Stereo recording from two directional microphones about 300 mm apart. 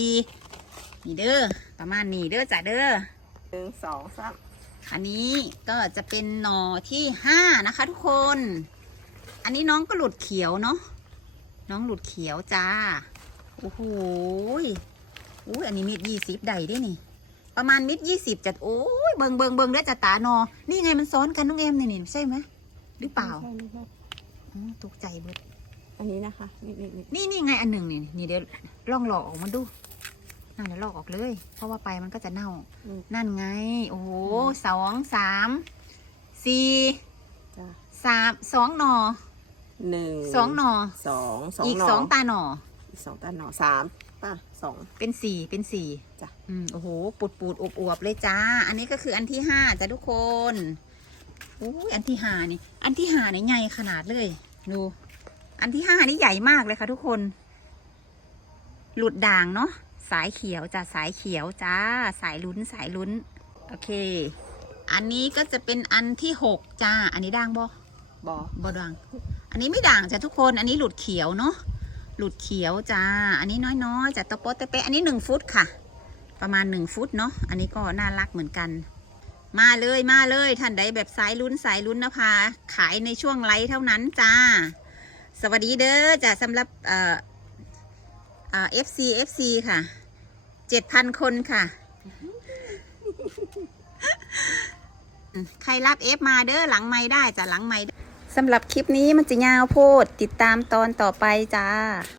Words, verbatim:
นี่เด้อประมาณนี้เด้อจ้ะเด้อหนึ่งสองสามอันนี้ก็จะเป็นหน่อที่ห้านะคะทุกคนอันนี้น้องก็หลุดเขียวเนาะน้องหลุดเขียวจ้าโอ้โหอุ้ยอันนี้เม็ดยี่สิบได้ได้นี่ประมาณเม็ดยี่สิบจัดโอ้ยเบิงเบิงเบิงแล้วจะตาหนอนี่ไงมันซ้อนกันน้องเอ็มนี่นี่ใช่ไหมหรือเปล่าตกใจเบิดอันนี้นะคะนี่นี่ไงอันหนึ่งนี่นี่เดี๋ยวลองหลอกออกมาดูนั่นเดี๋ยวลอกออกเลยเพราะว่าไปมันก็จะเน่านั่นไงโอ้โหสองสามสี่สามสองหน่อหนึ่งสองหน่อสองอีกสองตาหน่ออีกสองตาหน่อสามตาสองเป็นสี่เป็นสี่จ้ะอืมโอ้โหปูดปูดอวบอวบเลยจ้าอันนี้ก็คืออันที่ห้าจ้ะทุกคนอุ้ยอันที่ห้านี่อันที่ห้านี่ใหญ่ขนาดเลยดูอันที่ห้านี่ใหญ่มากเลยค่ะทุกคนหลุดด่างเนาะสายเขียวจ้ะสายเขียวจ้าสายลุ้นสายลุ้นโอเคอันนี้ก็จะเป็นอันที่หกจ้าอันนี้ด่างบ่บ่บ่ด่างอันนี้ไม่ด่างจ้ะทุกคนอันนี้หลุดเขียวเนาะหลุดเขียวจ้าอันนี้น้อยๆจ้ะตะโป๊ะตะเป๊ะอันนี้หนึ่งฟุตค่ะประมาณหนึ่งฟุตเนาะอันนี้ก็น่ารักเหมือนกันมาเลยมาเลยท่านใดแบบสายลุ้นสายลุ้นนะพาขายในช่วงไลฟ์เท่านั้นจ้าสวัสดีเด้อจ้ะสำหรับเอ่อเอ่อ เอฟ ซี เอฟ ซี ค่ะเจ็ดพันคนค่ะใครรับเอฟมาเด้อหลังไม้ได้จ้ะหลังไม้สำหรับคลิปนี้มันจะยาวโพดติดตามตอนต่อไปจ้า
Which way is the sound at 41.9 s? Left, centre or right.
Centre.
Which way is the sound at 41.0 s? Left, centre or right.
Centre.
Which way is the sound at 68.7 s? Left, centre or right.
Centre.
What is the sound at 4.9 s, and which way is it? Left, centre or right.
Speech, centre.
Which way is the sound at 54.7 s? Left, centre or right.
Centre.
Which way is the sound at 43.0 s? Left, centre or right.
Centre.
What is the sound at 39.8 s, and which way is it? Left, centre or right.
Speech, centre.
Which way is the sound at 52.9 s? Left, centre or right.
Centre.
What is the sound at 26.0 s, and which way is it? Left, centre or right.
Speech, centre.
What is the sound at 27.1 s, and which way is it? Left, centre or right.
Speech, centre.